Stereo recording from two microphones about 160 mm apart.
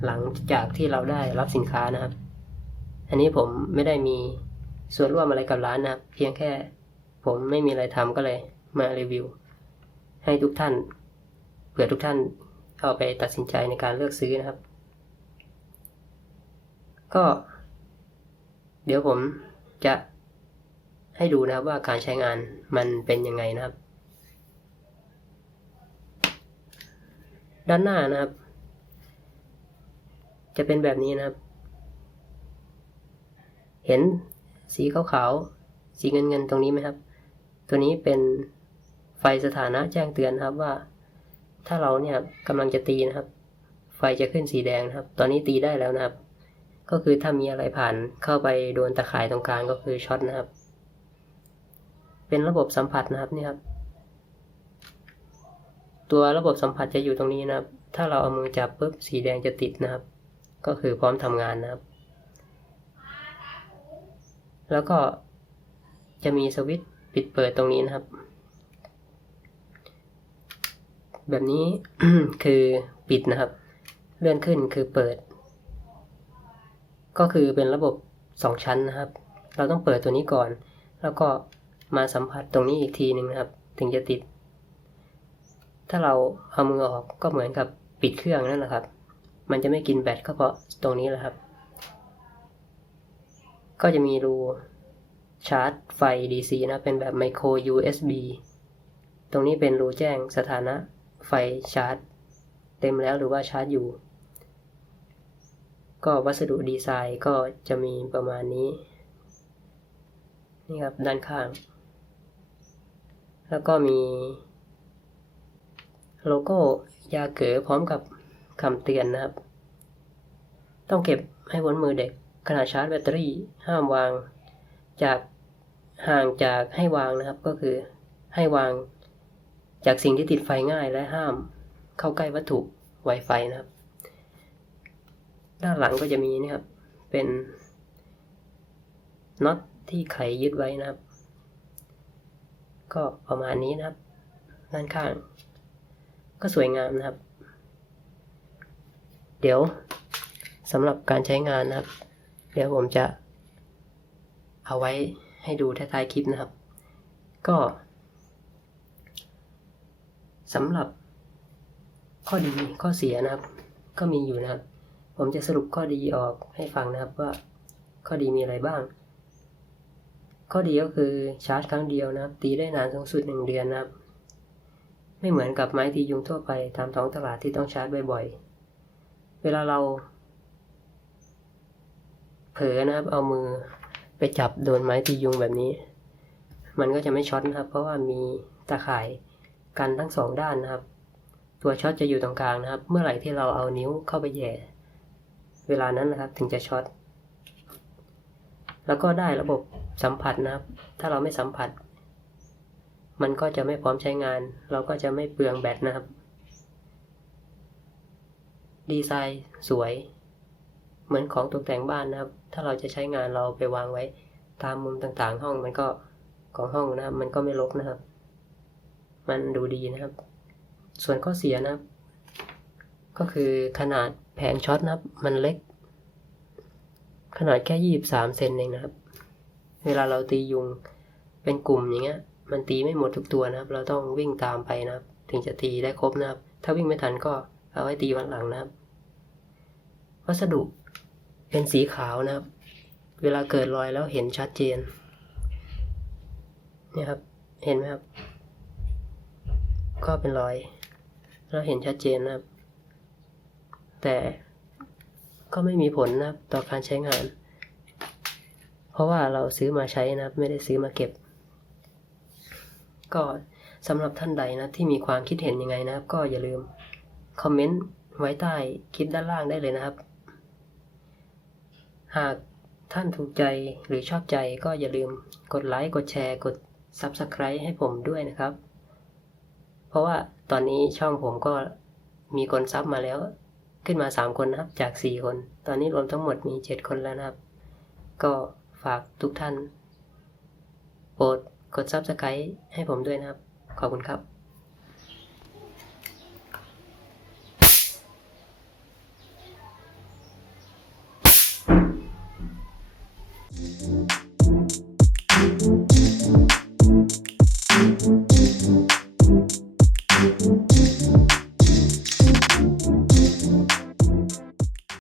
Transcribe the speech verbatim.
หลังจากที่เราได้รับสินค้านะครับอันนี้ผมไม่ได้มีส่วนร่วมอะไรกับร้านนะครับเพียงแค่ผมไม่มีอะไรทำก็เลยมารีวิวให้ทุกท่านเผื่อทุกท่านเอาไปตัดสินใจในการเลือกซื้อนะครับก็เดี๋ยวผมจะให้ดูนะครับว่าการใช้งานมันเป็นยังไงนะครับด้านหน้านะครับจะเป็นแบบนี้นะครับเห็นสีขาวๆสีเงินเงินตรงนี้ไหมครับตัวนี้เป็นไฟสถานะแจ้งเตือนครับว่าถ้าเราเนี่ยกำลังจะตีนะครับไฟจะขึ้นสีแดงนะครับตอนนี้ตีได้แล้วนะครับก็คือถ้ามีอะไรผ่านเข้าไปโดนตะข่ายตรงกลางก็คือช็อตนะครับเป็นระบบสัมผัสนะครับนี่ครับตัวระบบสัมผัสจะอยู่ตรงนี้นะครับถ้าเราเอามือจับปุ๊บสีแดงจะติดนะครับก็คือพร้อมทำงานนะครับแล้วก็จะมีสวิตช์ปิดเปิดตรงนี้นะครับแบบนี้ คือปิดนะครับเลื่อนขึ้นคือเปิดก็คือเป็นระบบสองชั้นนะครับเราต้องเปิดตัวนี้ก่อนแล้วก็มาสัมผัสตรงนี้อีกทีหนึ่งนะครับถึงจะติดถ้าเราเอามือออกก็เหมือนกับปิดเครื่องนั่นแหละครับมันจะไม่กินแบตก็เพราะตรงนี้แหละครับก็จะมีรูชาร์จไฟ ดี ซี นะเป็นแบบ Micro ยู เอส บี ตรงนี้เป็นรูแจ้งสถานะไฟชาร์จเต็มแล้วหรือว่าชาร์จอยู่ก็วัสดุดีไซน์ก็จะมีประมาณนี้นี่ครับด้านข้างแล้วก็มีโลโก้ยาเก๋อพร้อมกับคำเตือนนะครับต้องเก็บให้พ้นมือเด็กขณะชาร์จแบตเตอรี่ห้ามวางจากห่างจากให้วางนะครับก็คือให้วางจากสิ่งที่ติดไฟง่ายและห้ามเข้าใกล้วัตถุ Wi-Fi นะครับด้านหลังก็จะมีนี่ครับเป็นน็อตที่ไขยึดไว้นะครับก็ประมาณนี้นะครับด้านข้างก็สวยงามนะครับเดี๋ยวสำหรับการใช้งานนะครับเดี๋ยวผมจะเอาไว้ให้ดูท้ายๆคลิปนะครับก็ สำหรับข้อดีข้อเสียนะครับก็มีอยู่นะครับผมจะสรุปข้อดีออกให้ฟังนะครับว่าข้อดีมีอะไรบ้างข้อดีก็คือชาร์จครั้งเดียวนะครับตีได้นานสูงสุดหนึ่งเดือนนะครับไม่เหมือนกับไม้ตียุงทั่วไปตามท้องตลาดที่ต้องชาร์จบ่อยๆเวลาเราเผลอนะครับเอามือไปจับโดนไม้ตียุงแบบนี้มันก็จะไม่ช็อตนะครับเพราะว่ามีตาข่ายกันทั้งสองด้านนะครับตัวช็อตจะอยู่ตรงกลางนะครับเมื่อไหร่ที่เราเอานิ้วเข้าไปแย่เวลานั้นนะครับถึงจะช็อตแล้วก็ได้ระบบสัมผัสนะครับถ้าเราไม่สัมผัสมันก็จะไม่พร้อมใช้งานเราก็จะไม่เปลืองแบตนะครับดีไซน์สวยเหมือนของตกแต่งบ้านนะครับถ้าเราจะใช้งานเราไปวางไว้ตามมุมต่างๆห้องมันก็ของห้องนะครับมันก็ไม่รกนะครับมันดูดีนะครับส่วนข้อเสียนะครับก็คือขนาดแผงช็อตนะครับมันเล็กขนาดแค่ยี่สิบสามเซนเองนะครับเวลาเราตียุงเป็นกลุ่มอย่างเงี้ยมันตีไม่หมดทุกตัวนะครับเราต้องวิ่งตามไปนะครับถึงจะตีได้ครบนะครับถ้าวิ่งไม่ทันก็เอาไว้ตีวันหลังนะครับวัสดุเป็นสีขาวนะครับเวลาเกิดรอยแล้วเห็นชัดเจนนี่ครับเห็นไหมครับก็เป็นรอยเราเห็นชัดเจนนะครับแต่ก็ไม่มีผลนะครับต่อการใช้งานเพราะว่าเราซื้อมาใช้นะครับไม่ได้ซื้อมาเก็บก็สำหรับท่านใดนะที่มีความคิดเห็นยังไงนะครับก็อย่าลืมคอมเมนต์ไว้ใต้คลิปด้านล่างได้เลยนะครับหากท่านถูกใจหรือชอบใจก็อย่าลืมกดไลค์กดแชร์กด ซับสไครบ์ ให้ผมด้วยนะครับเพราะว่าตอนนี้ช่องผมก็มีคนซับมาแล้วขึ้นมาสามคนนะครับจากสี่คนตอนนี้รวมทั้งหมดมีเจ็ดคนแล้วนะครับก็ฝากทุกท่านโปรดกด ซับสไครบ์ ให้ผมด้วยนะครับขอบคุณครับ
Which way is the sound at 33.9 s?
10° right (ahead or behind).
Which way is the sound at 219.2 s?
10° right (ahead or behind).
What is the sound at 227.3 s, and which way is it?
Speech, 5° right (ahead or behind).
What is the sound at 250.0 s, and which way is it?
Speech, 5° right (ahead or behind).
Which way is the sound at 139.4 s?
5° right (ahead or behind).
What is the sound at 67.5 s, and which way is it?
Speech, 5° right (ahead or behind).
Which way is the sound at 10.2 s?
15° right (ahead or behind).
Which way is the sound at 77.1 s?
10° right (ahead or behind).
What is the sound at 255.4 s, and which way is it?
Speech, 10° left (ahead or behind).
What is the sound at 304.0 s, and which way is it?
Music, centre (ahead or behind).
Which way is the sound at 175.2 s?
10° right (ahead or behind).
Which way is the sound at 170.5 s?
20° right (ahead or behind).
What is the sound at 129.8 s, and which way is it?
Speech, 5° right (ahead or behind).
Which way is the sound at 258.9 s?
5° left (ahead or behind).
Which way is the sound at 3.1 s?
5° right (ahead or behind).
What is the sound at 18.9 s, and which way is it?
Speech, 15° right (ahead or behind).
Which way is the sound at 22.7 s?
5° right (ahead or behind).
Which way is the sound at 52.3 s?
10° right (ahead or behind).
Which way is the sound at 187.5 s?
15° right (ahead or behind).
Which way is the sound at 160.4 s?
10° right (ahead or behind).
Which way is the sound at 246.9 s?
5° right (ahead or behind).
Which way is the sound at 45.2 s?
10° right (ahead or behind).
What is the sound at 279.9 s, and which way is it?
Speech, centre (ahead or behind).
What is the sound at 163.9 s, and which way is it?
Speech, 25° right (ahead or behind).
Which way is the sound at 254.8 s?
5° left (ahead or behind).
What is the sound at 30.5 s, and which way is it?
Speech, 10° right (ahead or behind).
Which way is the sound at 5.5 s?
5° right (ahead or behind).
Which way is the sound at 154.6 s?
Centre (ahead or behind).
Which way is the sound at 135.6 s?
5° right (ahead or behind).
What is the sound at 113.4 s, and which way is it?
Speech, 5° right (ahead or behind).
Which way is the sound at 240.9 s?
15° right (ahead or behind).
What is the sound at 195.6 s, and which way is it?
Speech, 10° right (ahead or behind).